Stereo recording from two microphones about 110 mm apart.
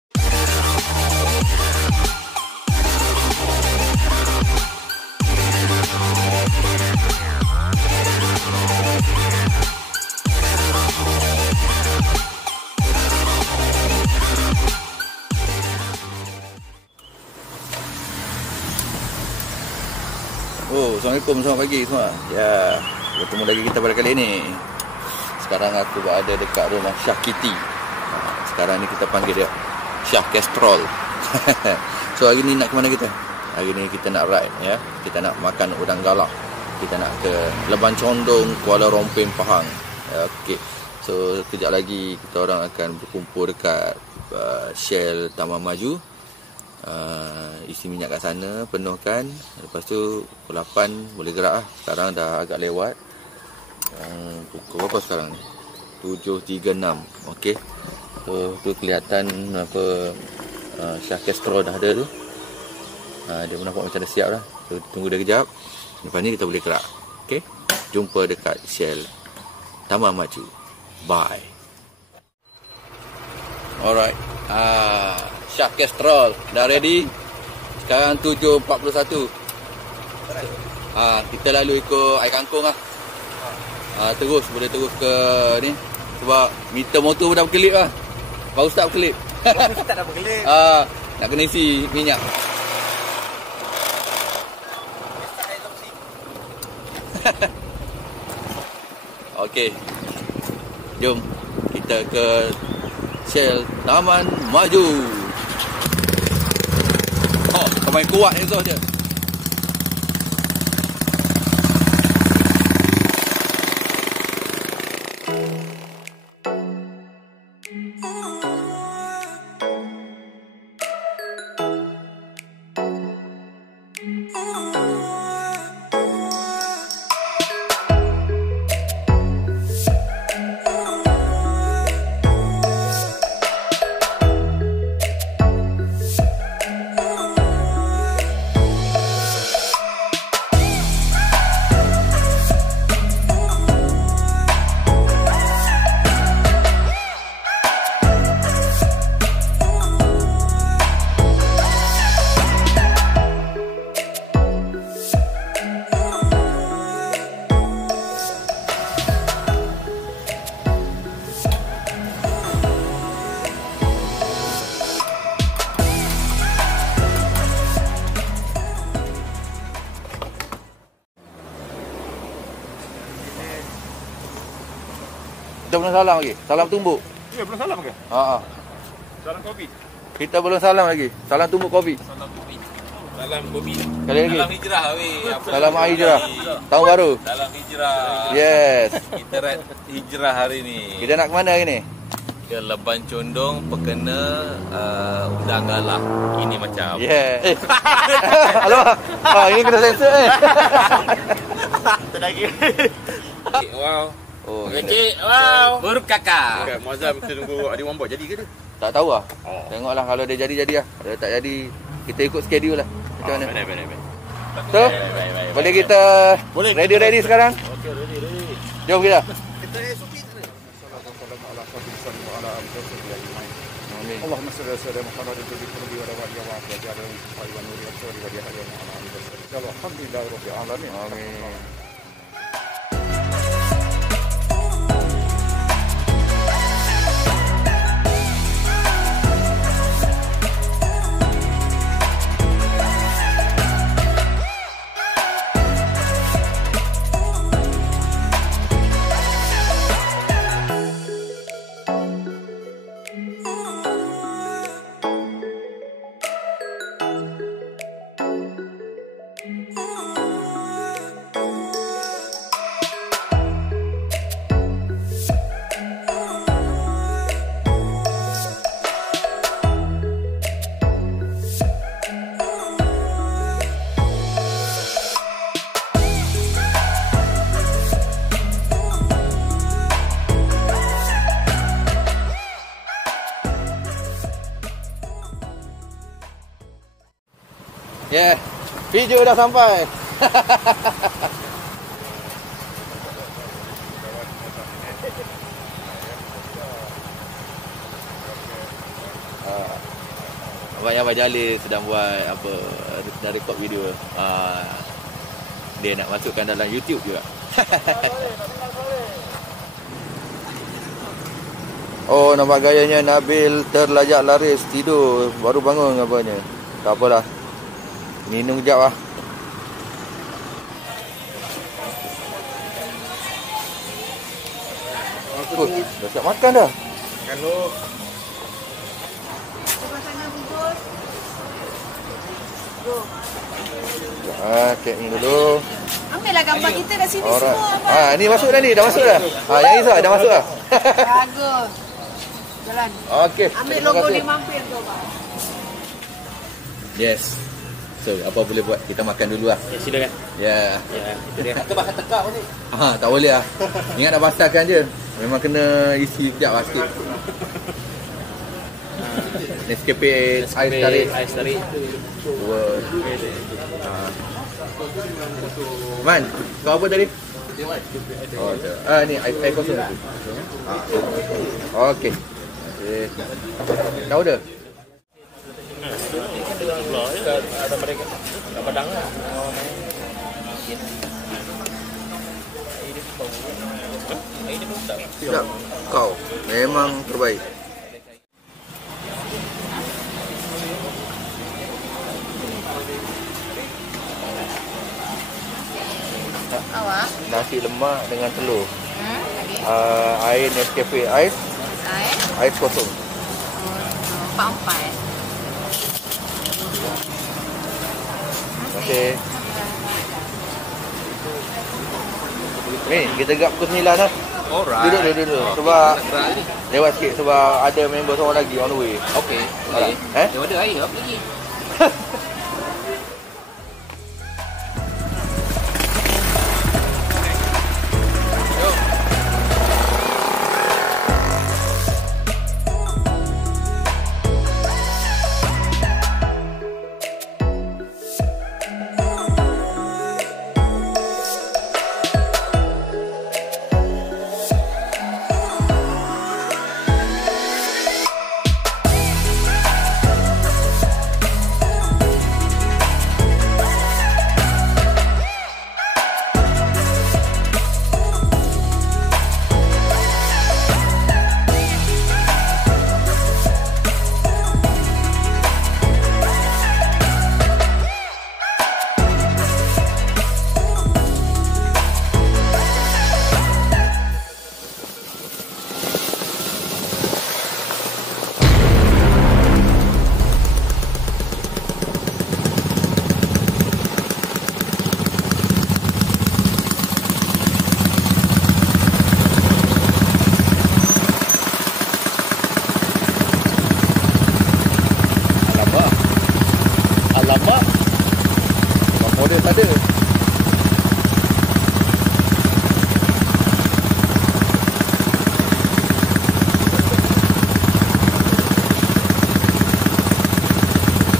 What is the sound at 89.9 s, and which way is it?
Speech, 25° right (ahead or behind).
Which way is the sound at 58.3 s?
60° right (ahead or behind).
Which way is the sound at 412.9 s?
Centre (ahead or behind).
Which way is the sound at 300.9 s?
70° right (ahead or behind).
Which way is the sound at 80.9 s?
70° right (ahead or behind).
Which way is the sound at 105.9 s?
30° left (ahead or behind).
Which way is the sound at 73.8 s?
90° right.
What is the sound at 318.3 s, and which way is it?
Speech, 40° right (ahead or behind).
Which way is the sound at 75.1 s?
60° right (ahead or behind).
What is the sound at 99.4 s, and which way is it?
Speech, 70° right (ahead or behind).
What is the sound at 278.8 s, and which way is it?
Music, centre (ahead or behind).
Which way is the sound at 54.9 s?
60° right (ahead or behind).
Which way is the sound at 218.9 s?
25° right (ahead or behind).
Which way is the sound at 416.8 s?
Centre (ahead or behind).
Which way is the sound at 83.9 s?
70° right (ahead or behind).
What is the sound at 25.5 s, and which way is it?
Speech, 65° right (ahead or behind).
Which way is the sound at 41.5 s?
60° right (ahead or behind).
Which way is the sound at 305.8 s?
70° right (ahead or behind).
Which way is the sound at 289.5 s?
50° right (ahead or behind).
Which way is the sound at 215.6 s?
25° right (ahead or behind).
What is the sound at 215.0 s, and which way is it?
A man's voice, 35° right (ahead or behind).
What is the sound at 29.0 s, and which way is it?
Speech, 60° right (ahead or behind).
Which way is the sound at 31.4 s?
45° right (ahead or behind).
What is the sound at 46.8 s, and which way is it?
Speech, 60° right (ahead or behind).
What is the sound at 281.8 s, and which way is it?
Music, centre (ahead or behind).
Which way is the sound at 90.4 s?
65° right (ahead or behind).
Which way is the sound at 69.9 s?
65° right (ahead or behind).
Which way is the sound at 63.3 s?
60° right (ahead or behind).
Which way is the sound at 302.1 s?
75° right (ahead or behind).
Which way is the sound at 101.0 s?
65° right (ahead or behind).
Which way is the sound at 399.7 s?
5° right (ahead or behind).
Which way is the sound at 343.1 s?
35° right (ahead or behind).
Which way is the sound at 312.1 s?
45° right (ahead or behind).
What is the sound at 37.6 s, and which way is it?
Speech, 60° right (ahead or behind).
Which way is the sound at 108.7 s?
30° left (ahead or behind).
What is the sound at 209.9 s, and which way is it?
Speech, 20° right (ahead or behind).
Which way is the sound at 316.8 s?
45° right (ahead or behind).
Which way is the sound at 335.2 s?
30° right (ahead or behind).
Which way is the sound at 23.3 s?
65° right (ahead or behind).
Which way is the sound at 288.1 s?
70° right (ahead or behind).